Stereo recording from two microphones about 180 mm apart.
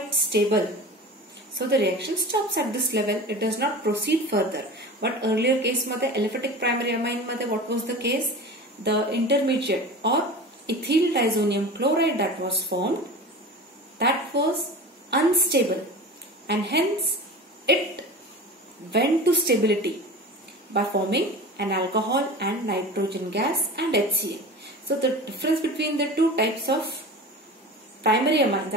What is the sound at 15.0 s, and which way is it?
A woman's voice, 70° right (ahead or behind).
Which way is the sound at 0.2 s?
70° right (ahead or behind).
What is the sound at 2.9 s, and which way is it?
A woman's voice, 70° right (ahead or behind).